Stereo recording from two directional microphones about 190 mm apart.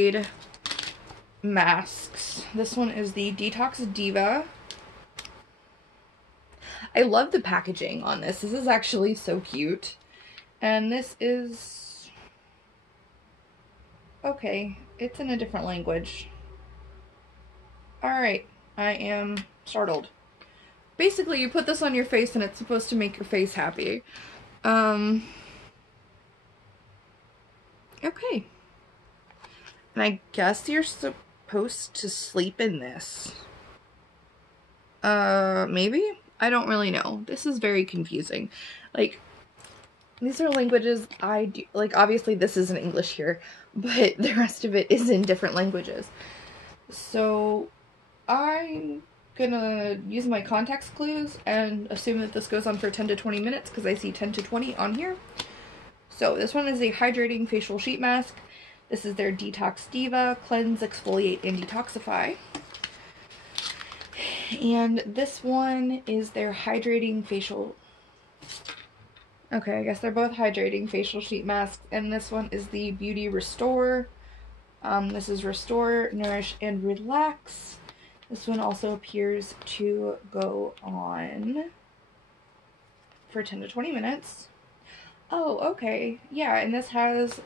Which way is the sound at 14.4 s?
5° right (ahead or behind).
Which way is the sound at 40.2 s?
30° right (ahead or behind).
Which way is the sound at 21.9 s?
10° right (ahead or behind).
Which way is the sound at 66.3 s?
5° right (ahead or behind).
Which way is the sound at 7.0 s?
10° right (ahead or behind).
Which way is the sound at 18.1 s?
5° right (ahead or behind).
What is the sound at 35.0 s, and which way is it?
Speech, centre (ahead or behind).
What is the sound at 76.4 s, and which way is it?
A woman's voice, 5° right (ahead or behind).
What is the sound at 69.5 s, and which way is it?
A woman's voice, 5° right (ahead or behind).